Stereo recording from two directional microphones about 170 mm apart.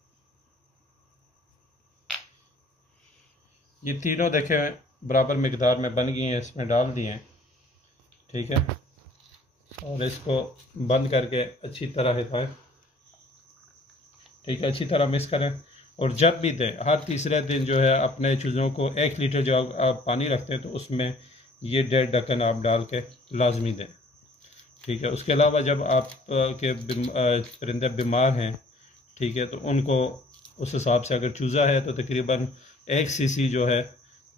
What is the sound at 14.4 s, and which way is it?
Speech, 30° left (ahead or behind).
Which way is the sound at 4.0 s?
50° left (ahead or behind).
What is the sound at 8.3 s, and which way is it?
Speech, 40° left (ahead or behind).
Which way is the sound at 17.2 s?
40° left (ahead or behind).